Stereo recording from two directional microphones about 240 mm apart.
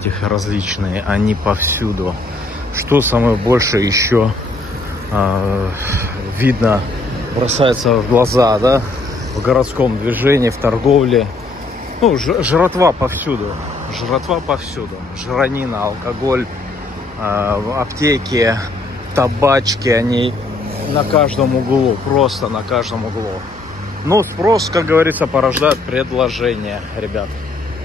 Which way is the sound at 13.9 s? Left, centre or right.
Centre.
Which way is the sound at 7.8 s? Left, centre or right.
Centre.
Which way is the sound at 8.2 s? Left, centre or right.
Centre.